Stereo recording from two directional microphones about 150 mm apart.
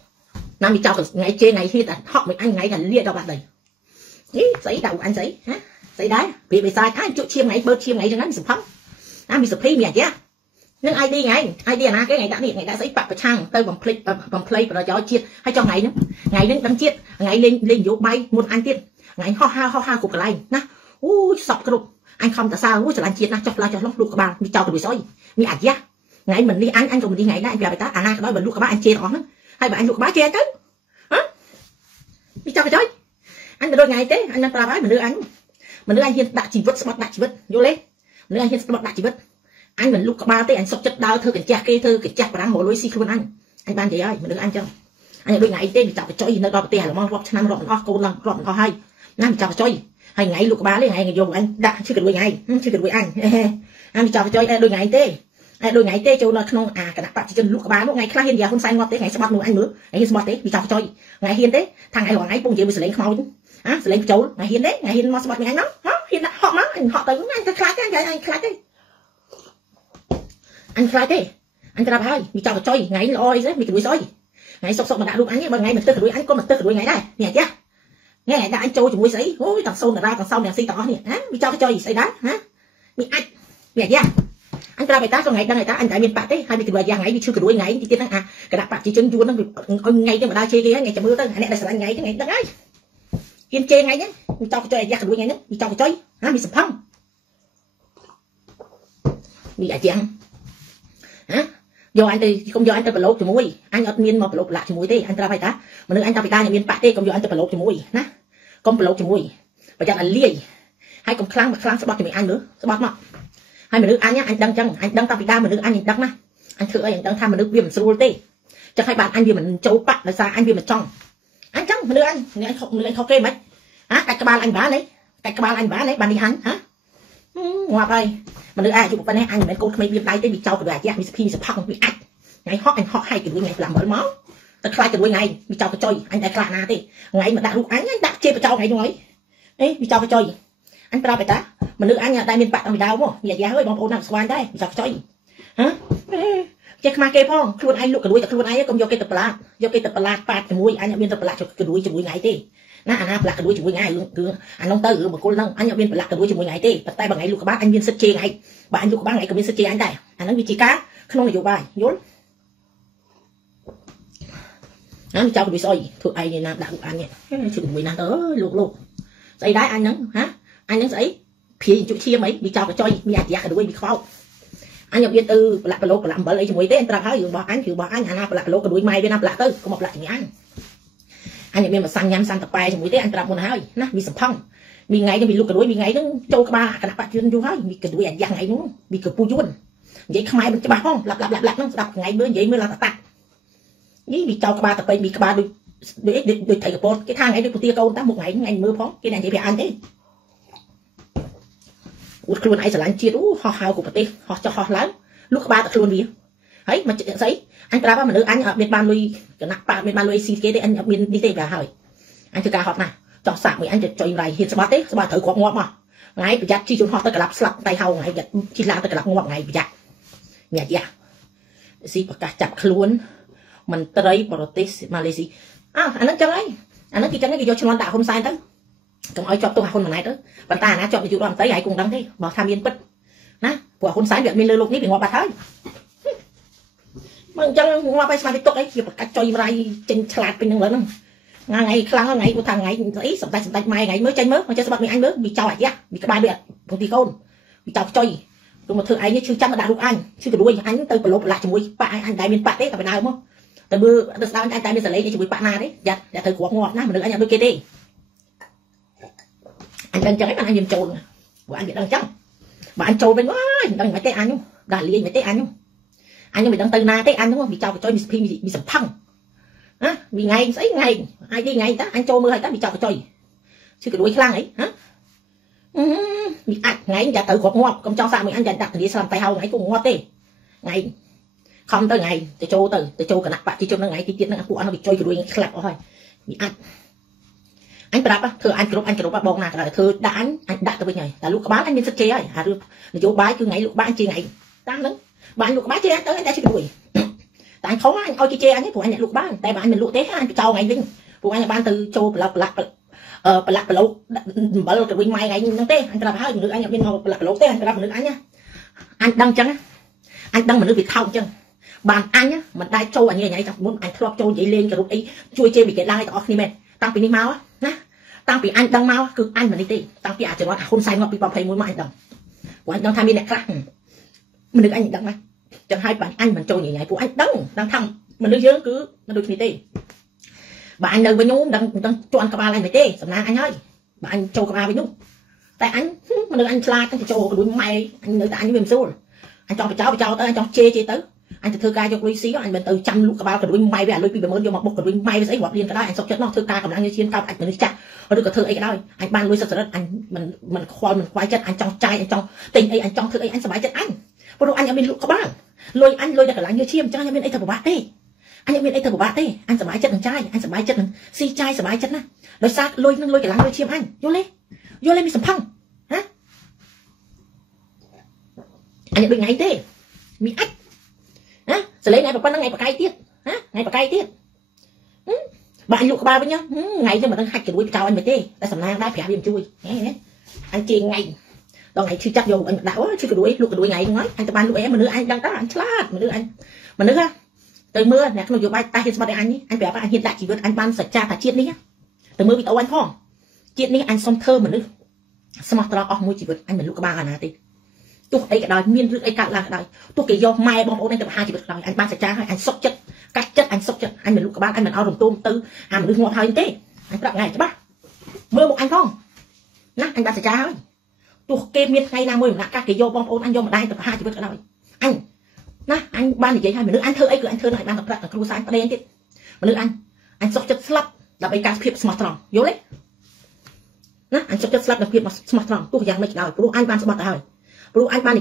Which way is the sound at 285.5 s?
5° right (ahead or behind).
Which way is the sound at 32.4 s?
15° right (ahead or behind).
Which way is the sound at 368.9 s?
10° right (ahead or behind).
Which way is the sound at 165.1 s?
10° right (ahead or behind).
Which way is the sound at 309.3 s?
5° right (ahead or behind).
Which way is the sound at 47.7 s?
15° right (ahead or behind).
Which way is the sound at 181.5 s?
10° right (ahead or behind).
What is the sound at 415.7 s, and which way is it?
Speech, 10° right (ahead or behind).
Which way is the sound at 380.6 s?
5° right (ahead or behind).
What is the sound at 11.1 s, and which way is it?
A woman's voice, 25° right (ahead or behind).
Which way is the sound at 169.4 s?
10° right (ahead or behind).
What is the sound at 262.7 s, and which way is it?
Speech, 10° right (ahead or behind).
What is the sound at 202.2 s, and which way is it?
A woman's voice, 5° right (ahead or behind).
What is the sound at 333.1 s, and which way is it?
Speech, 10° right (ahead or behind).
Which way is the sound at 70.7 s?
10° right (ahead or behind).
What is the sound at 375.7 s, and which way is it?
A woman's voice, 10° right (ahead or behind).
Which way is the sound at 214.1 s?
10° right (ahead or behind).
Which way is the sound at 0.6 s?
15° right (ahead or behind).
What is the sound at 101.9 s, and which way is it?
Speech, 10° right (ahead or behind).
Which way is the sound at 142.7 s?
10° right (ahead or behind).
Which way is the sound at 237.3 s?
5° right (ahead or behind).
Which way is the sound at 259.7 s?
5° right (ahead or behind).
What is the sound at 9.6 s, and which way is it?
A woman's voice, 10° right (ahead or behind).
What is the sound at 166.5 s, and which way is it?
Speech, 10° right (ahead or behind).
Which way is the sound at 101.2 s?
10° right (ahead or behind).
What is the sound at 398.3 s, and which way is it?
A woman's voice, 5° right (ahead or behind).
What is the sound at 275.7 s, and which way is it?
Speech, 10° right (ahead or behind).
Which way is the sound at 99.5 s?
10° right (ahead or behind).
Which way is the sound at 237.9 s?
10° right (ahead or behind).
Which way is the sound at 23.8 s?
10° right (ahead or behind).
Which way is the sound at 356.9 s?
10° right (ahead or behind).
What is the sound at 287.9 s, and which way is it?
Speech, 5° right (ahead or behind).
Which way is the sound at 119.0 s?
10° right (ahead or behind).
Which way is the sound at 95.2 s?
10° right (ahead or behind).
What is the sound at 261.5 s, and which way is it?
Speech, centre (ahead or behind).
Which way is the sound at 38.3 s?
10° right (ahead or behind).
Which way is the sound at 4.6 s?
10° right (ahead or behind).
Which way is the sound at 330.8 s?
15° right (ahead or behind).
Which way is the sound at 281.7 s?
10° right (ahead or behind).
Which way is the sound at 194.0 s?
5° right (ahead or behind).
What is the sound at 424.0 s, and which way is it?
Speech, 10° right (ahead or behind).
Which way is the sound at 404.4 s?
10° right (ahead or behind).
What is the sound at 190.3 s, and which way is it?
A woman's voice, 10° right (ahead or behind).